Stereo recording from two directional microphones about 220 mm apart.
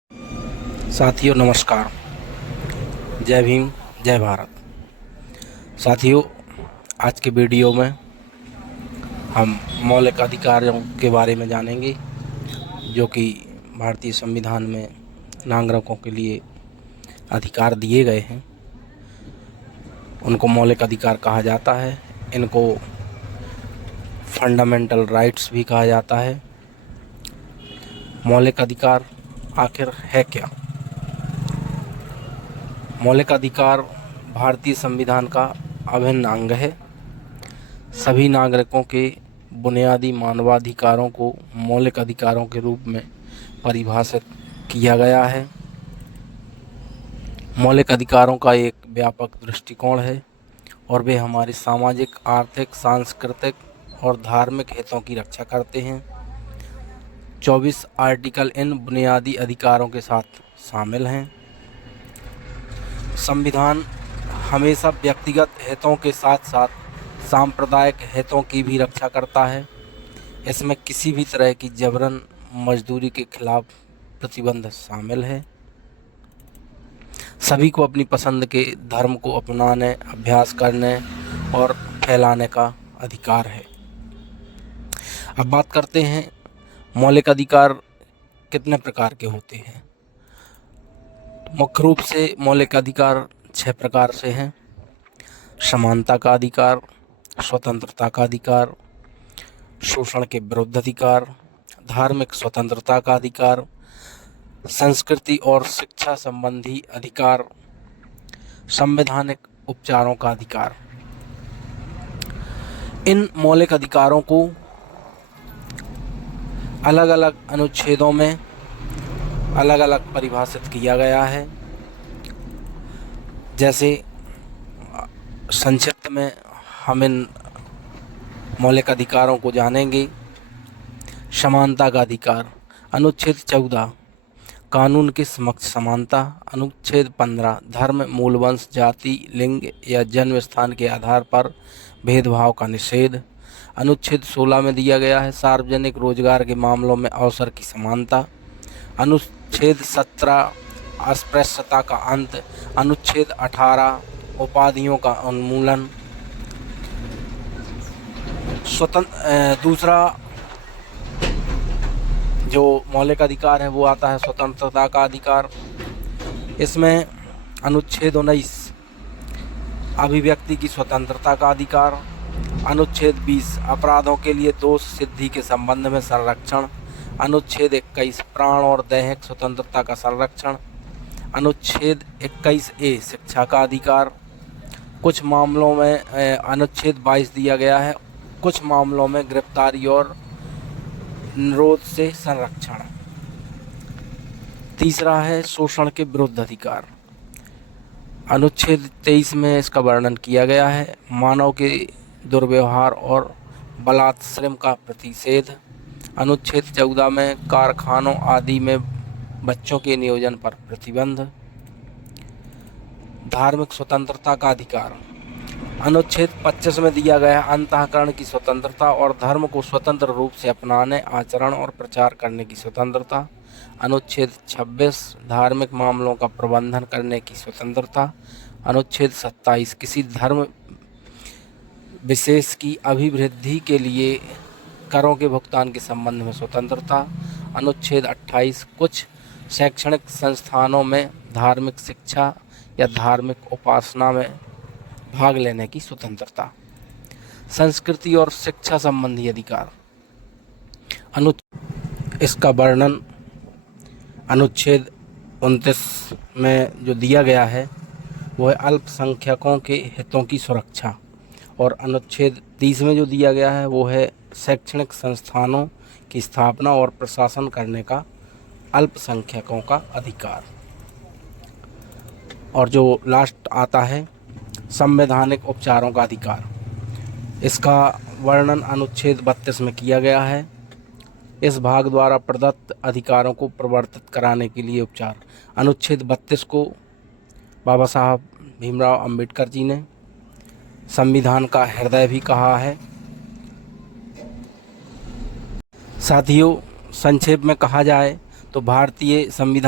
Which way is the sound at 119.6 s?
50° right (ahead or behind).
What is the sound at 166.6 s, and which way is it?
Speech, 50° right (ahead or behind).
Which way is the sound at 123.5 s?
50° right (ahead or behind).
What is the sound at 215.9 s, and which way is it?
A man's voice, 50° right (ahead or behind).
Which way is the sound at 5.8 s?
50° right (ahead or behind).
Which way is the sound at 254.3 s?
45° right (ahead or behind).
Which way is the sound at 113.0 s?
45° right (ahead or behind).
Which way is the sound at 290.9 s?
40° right (ahead or behind).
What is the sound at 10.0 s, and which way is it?
A man's voice, 45° right (ahead or behind).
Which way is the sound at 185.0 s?
45° right (ahead or behind).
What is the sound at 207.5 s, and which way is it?
A man's voice, 50° right (ahead or behind).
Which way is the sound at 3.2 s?
45° right (ahead or behind).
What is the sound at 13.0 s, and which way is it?
A man's voice, 45° right (ahead or behind).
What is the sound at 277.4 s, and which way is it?
A man's voice, 45° right (ahead or behind).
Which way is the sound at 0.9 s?
45° right (ahead or behind).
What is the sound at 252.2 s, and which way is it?
Speech, 40° right (ahead or behind).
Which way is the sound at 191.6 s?
50° right (ahead or behind).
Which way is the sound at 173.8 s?
50° right (ahead or behind).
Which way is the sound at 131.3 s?
50° right (ahead or behind).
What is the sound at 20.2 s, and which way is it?
A man's voice, 40° right (ahead or behind).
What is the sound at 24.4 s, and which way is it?
A man's voice, 45° right (ahead or behind).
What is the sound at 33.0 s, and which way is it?
A man's voice, 45° right (ahead or behind).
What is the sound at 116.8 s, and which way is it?
Speech, 50° right (ahead or behind).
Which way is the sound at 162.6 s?
50° right (ahead or behind).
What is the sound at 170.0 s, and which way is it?
Speech, 50° right (ahead or behind).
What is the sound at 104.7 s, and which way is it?
Speech, 50° right (ahead or behind).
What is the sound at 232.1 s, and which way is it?
Speech, 50° right (ahead or behind).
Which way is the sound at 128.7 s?
50° right (ahead or behind).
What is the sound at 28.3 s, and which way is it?
A man's voice, 45° right (ahead or behind).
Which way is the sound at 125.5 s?
50° right (ahead or behind).